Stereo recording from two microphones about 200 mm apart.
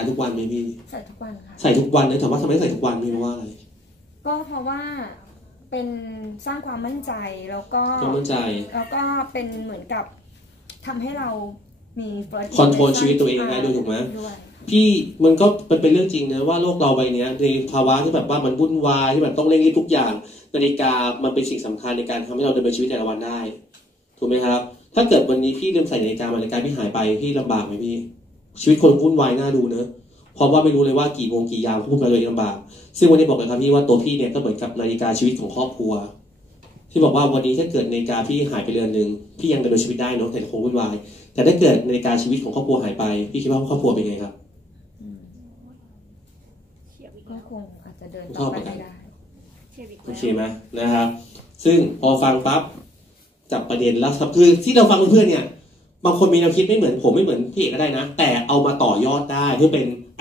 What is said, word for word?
ทุกวันไหมพี่ใส่ทุกวันค่ะใส่ทุกวันเลยแต่ว่าทำไมใส่ทุกวันไม่รู้ว่าอะไรก็เพราะว่าเป็นสร้างความมั่นใจแล้วก็ความมั่นใจแล้วก็เป็นเหมือนกับทำให้เรามีคอนโทรลชีวิตตัวเองได้ด้วยถูกไหมพี่มันก็มันเป็นเรื่องจริงนะว่าโลกเราใบนี้ในภาวะที่แบบว่ามันวุ่นวายที่แบบต้องเร่งรีบทุกอย่างนาฬิกามันเป็นสิ่งสำคัญในการทำให้เราดำเนินชีวิตแต่ละวันได้ถูกไหมครับถ้าเกิดวันนี้พี่ลืมใส่นาฬิกานาฬิกาพี่หายไปพี่ลำบากไหมพี่ชีวิตคนวุ่นวายน่าดูนะเพราะว่าไม่รู้เลยว่ากี่โมงกี่ยามพูดมาเลยลำบากซึ่งวันนี้บอกเลยครับพี่ว่าตัวพี่เนี่ยก็เหมือนกับนาฬิกาชีวิตของครอบครัวที่บอกว่าวันนี้ถ้าเกิดนาฬิกาพี่หายไปเรือนหนึ่งพี่ยังดำเนินชีวิตได้เนาะแต่คงวุ่นวายแต่ถ้าเกิดนาฬิกาชีวิตของครอบครัวหายไปพี่คิดว่าครอบครัวเป็นไงครับก็คงอาจจะเดินต่อไปไม่ได้โอเคไหมนะครับซึ่งพอฟังปั๊บจับประเด็นแล้วครับคือที่เราฟังเพื่อนๆเนี่ยบางคนมีแนวคิดไม่เหมือนผมไม่เหมือนพี่เอกก็ได้นะแต่เอามาต่อยอดได้เพื่อเป็น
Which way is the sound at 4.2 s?
60° left (ahead or behind).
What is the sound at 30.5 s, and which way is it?
Speech, 30° left (ahead or behind).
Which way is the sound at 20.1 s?
30° left (ahead or behind).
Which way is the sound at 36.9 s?
35° left (ahead or behind).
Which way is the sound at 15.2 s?
30° left (ahead or behind).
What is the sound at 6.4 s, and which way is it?
A woman's voice, 60° left (ahead or behind).